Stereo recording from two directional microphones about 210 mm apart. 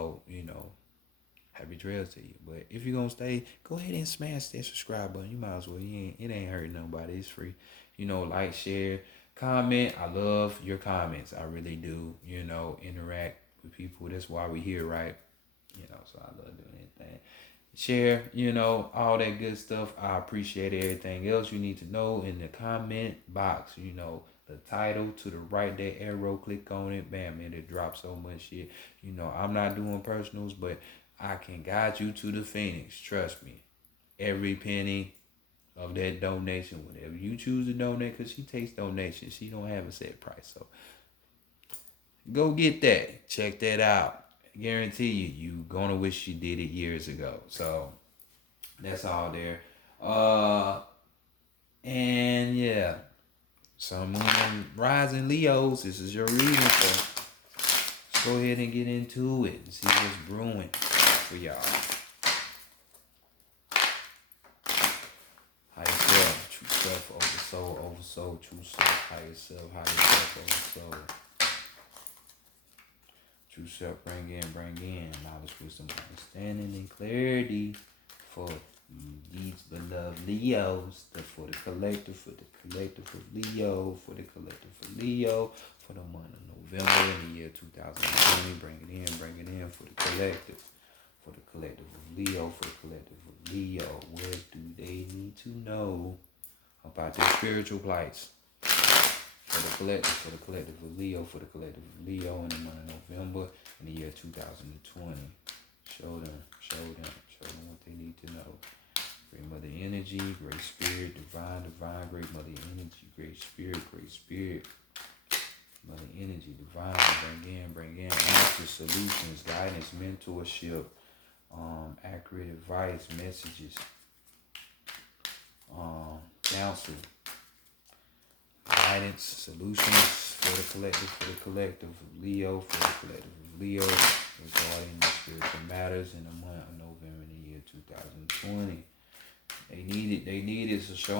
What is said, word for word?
you know, happy trails to you. But if you're going to stay, go ahead and smash that subscribe button. You might as well. You ain't, it ain't hurting nobody. It's free. You know, like, share, comment. I love your comments. I really do. You know, interact with people. That's why we here, right? You know, so I love doing anything. Share, you know, all that good stuff. I appreciate everything else you need to know in the comment box. You know, the title to the right, that arrow, click on it. Bam, man, it drops so much shit. You know, I'm not doing personals, but I can guide you to the Phoenix. Trust me. Every penny of that donation, whatever you choose to donate, because she takes donations. She don't have a set price. So go get that. Check that out. Guarantee you, you gonna wish you did it years ago. So that's all there. Uh, and yeah, some um, rising Leos. This is your reading. So let's go ahead and get into it and see what's brewing for y'all. Higher self, true self, over soul, over soul, true self, higher self, higher self, over soul. True self, bring in, bring in knowledge, wisdom, understanding, and clarity for these beloved Leos, the, for the collective, for the collective of Leo, for the collective of Leo, for the month of November in the year two thousand twenty. Bring it in, bring it in for the collective, for the collective of Leo, for the collective of Leo. What do they need to know about their spiritual plights? For the collective, for the collective of Leo, for the collective of Leo in the month of November in the year two thousand twenty. Show them, show them, show them what they need to know. Great Mother Energy, Great Spirit, Divine, Divine, Great Mother Energy, Great Spirit, Great Spirit. Mother Energy, Divine, bring in, bring in answers, solutions, guidance, mentorship, um, accurate advice, messages, um, counsel. Guidance, solutions for the collective, for the collective of Leo, for the collective of Leo, regarding the spiritual matters in the month of November in the year two thousand twenty. They need it, they need it, so show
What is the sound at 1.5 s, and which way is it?
Speech, 45° left (ahead or behind).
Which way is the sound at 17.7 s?
45° left (ahead or behind).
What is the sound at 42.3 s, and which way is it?
Speech, 45° left (ahead or behind).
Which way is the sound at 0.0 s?
45° left (ahead or behind).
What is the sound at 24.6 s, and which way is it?
Speech, 45° left (ahead or behind).